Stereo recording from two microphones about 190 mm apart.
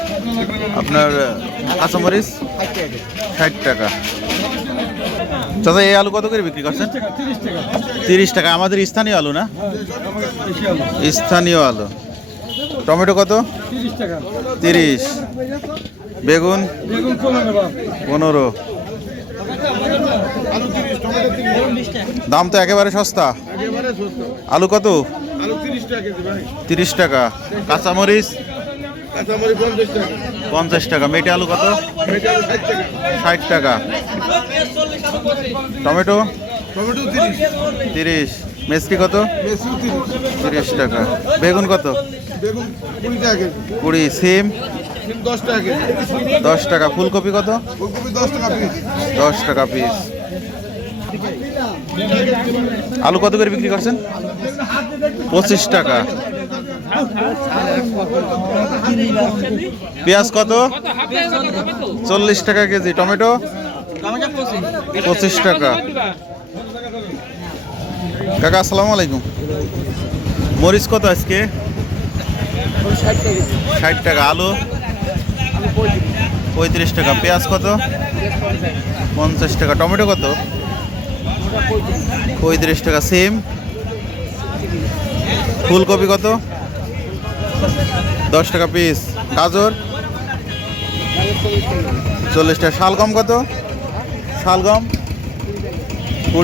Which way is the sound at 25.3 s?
80° right.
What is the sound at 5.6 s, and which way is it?
Speech, centre (ahead or behind).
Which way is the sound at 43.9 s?
5° right (ahead or behind).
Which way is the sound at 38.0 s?
5° right (ahead or behind).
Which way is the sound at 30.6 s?
5° right (ahead or behind).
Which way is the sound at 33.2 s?
5° right (ahead or behind).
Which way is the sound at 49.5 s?
Centre (ahead or behind).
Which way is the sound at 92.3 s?
Centre (ahead or behind).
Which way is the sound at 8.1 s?
Centre (ahead or behind).